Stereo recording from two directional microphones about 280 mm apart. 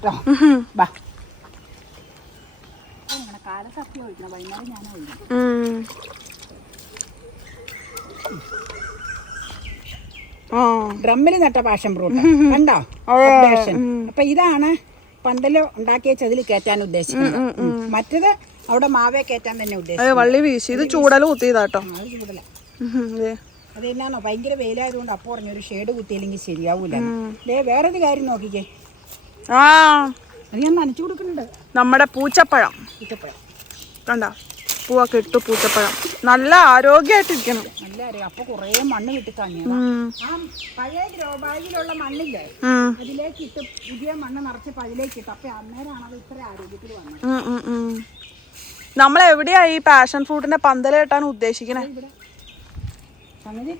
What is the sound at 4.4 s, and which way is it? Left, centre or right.
Speech, centre.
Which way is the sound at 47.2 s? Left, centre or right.
Centre.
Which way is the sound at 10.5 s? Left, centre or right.
Centre.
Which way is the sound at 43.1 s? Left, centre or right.
Right.